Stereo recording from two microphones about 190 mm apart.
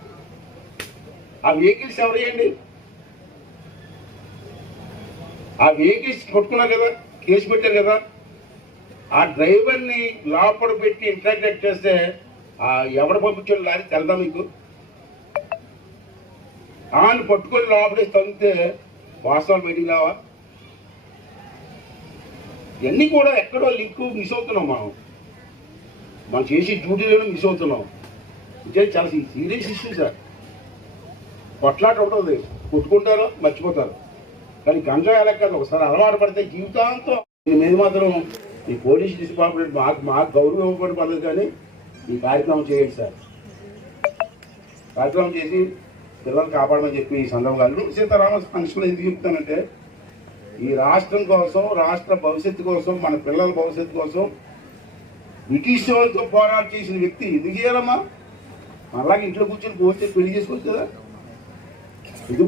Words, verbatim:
ఆ వెహికల్స్ ఎవరేయండి? ఆ వెహికల్స్ కొట్టుకున్నారు కదా, కేసు పెట్టారు కదా. ఆ డ్రైవర్ని లోపల పెట్టి ఇంట్రాక్ట్ చేస్తే ఎవడ పంపించాడు లారీ తెలదా మీకు? ఆయన పట్టుకొని లోపలేసి తంతే వాస్తవాలు బయటికి రావా? ఇవన్నీ కూడా ఎక్కడో లింక్ మిస్ అవుతున్నాం. మనం మనం చేసే డ్యూటీలోనే మిస్ అవుతున్నాం. అంటే చాలా సీరియస్ ఇష్యూ సార్. కొట్లాట ఉంటుంది, కొట్టుకుంటారు, మర్చిపోతారు. కానీ గంజా ఎలా కాదు, ఒకసారి అలవాటు పడితే జీవితాంతం. దీని మీద మాత్రం ఈ పోలీస్ డిపార్ట్మెంట్ మాకు మాకు గౌరవం ఇవ్వబడి పడదు. కానీ ఈ కార్యక్రమం చేయండి సార్. కార్యక్రమం చేసి పిల్లల్ని కాపాడమని చెప్పి ఈ సందర్భంగా సీతారామ ఫంక్షన్లో ఎందుకు చెప్తానంటే, ఈ రాష్ట్రం కోసం, రాష్ట్ర భవిష్యత్తు కోసం, మన పిల్లల భవిష్యత్తు కోసం బ్రిటిష్ వాళ్ళతో పోరాటం చేసిన వ్యక్తి ఎందుకు చేయాలమ్మా? అలాగే ఇంట్లో కూర్చొని పోతే పెళ్లి చేసుకోవచ్చు కదా.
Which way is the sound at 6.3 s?
50° left (ahead or behind).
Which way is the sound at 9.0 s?
55° left (ahead or behind).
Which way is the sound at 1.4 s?
60° left (ahead or behind).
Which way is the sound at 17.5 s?
60° left (ahead or behind).